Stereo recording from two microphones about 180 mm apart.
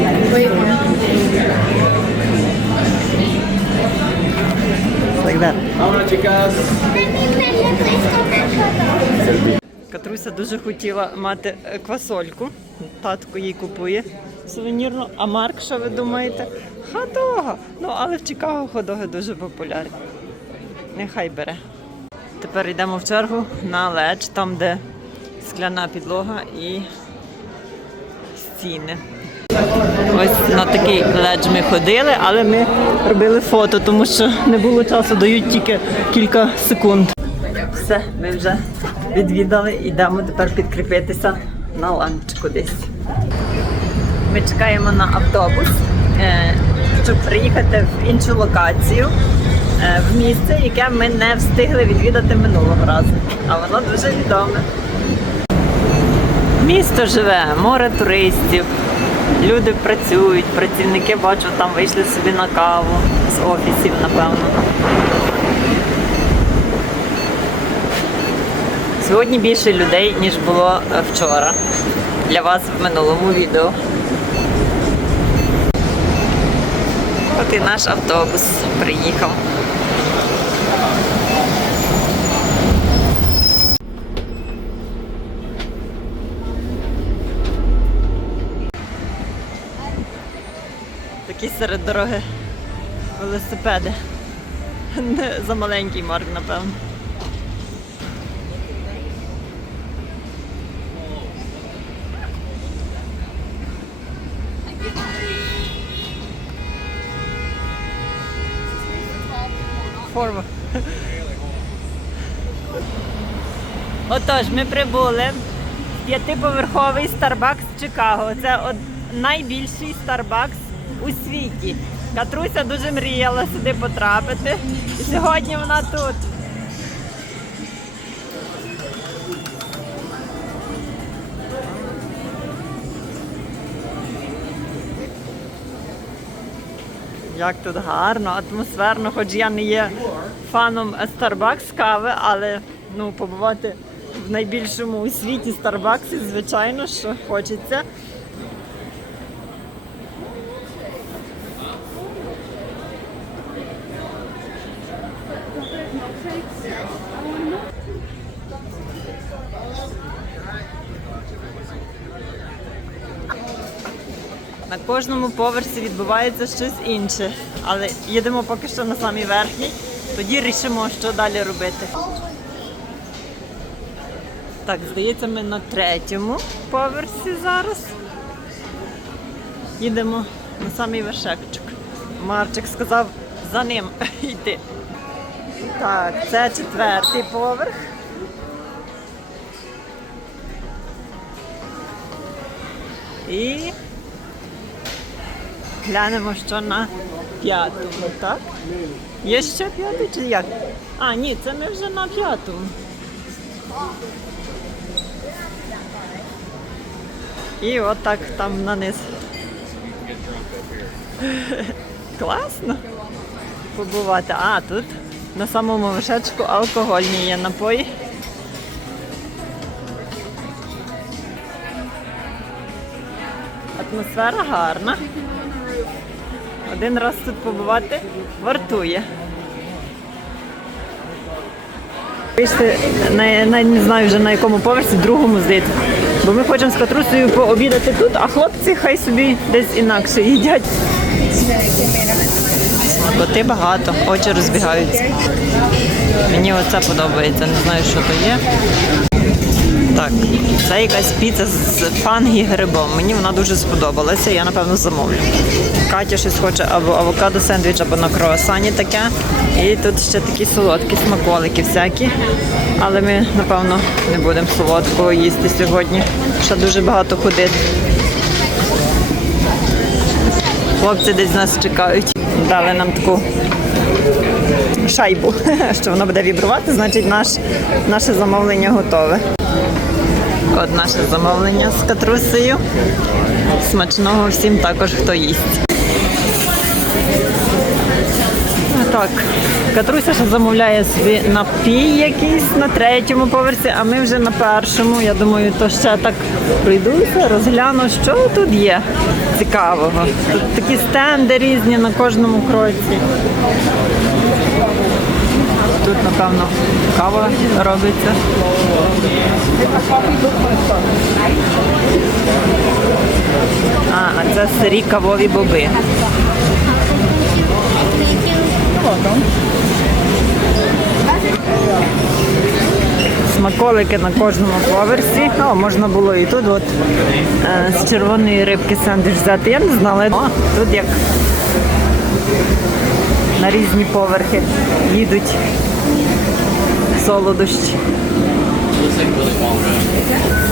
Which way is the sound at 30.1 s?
Centre (ahead or behind).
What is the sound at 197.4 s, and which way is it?
Speech, 30° right (ahead or behind).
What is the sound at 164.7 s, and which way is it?
Speech, 10° left (ahead or behind).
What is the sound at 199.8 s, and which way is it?
Speech, 20° right (ahead or behind).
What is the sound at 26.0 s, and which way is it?
Speech, 10° left (ahead or behind).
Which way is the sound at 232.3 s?
10° right (ahead or behind).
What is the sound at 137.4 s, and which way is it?
Speech, 5° right (ahead or behind).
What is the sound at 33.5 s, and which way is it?
Speech, 5° left (ahead or behind).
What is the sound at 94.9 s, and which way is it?
Speech, 5° right (ahead or behind).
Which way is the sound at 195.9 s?
15° right (ahead or behind).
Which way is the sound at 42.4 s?
Centre (ahead or behind).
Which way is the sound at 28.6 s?
15° right (ahead or behind).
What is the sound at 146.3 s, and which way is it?
Speech, 35° right (ahead or behind).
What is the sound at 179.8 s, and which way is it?
Speech, 10° left (ahead or behind).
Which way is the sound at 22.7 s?
5° right (ahead or behind).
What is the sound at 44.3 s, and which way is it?
Speech, centre (ahead or behind).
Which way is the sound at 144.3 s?
10° right (ahead or behind).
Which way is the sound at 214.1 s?
10° right (ahead or behind).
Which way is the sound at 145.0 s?
35° right (ahead or behind).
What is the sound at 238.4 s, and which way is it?
Speech, 15° right (ahead or behind).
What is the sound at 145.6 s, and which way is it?
Speech, 20° right (ahead or behind).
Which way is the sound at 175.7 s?
15° right (ahead or behind).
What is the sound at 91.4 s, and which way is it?
Speech, centre (ahead or behind).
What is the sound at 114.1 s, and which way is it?
Speech, centre (ahead or behind).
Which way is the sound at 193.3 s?
10° right (ahead or behind).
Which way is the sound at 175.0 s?
30° right (ahead or behind).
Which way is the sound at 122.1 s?
Centre (ahead or behind).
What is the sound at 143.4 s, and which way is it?
Speech, 20° right (ahead or behind).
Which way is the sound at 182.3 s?
15° right (ahead or behind).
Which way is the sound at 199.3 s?
Centre (ahead or behind).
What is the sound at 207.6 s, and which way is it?
Speech, centre (ahead or behind).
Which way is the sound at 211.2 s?
5° right (ahead or behind).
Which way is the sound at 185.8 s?
15° right (ahead or behind).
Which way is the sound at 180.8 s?
5° right (ahead or behind).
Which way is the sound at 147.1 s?
20° right (ahead or behind).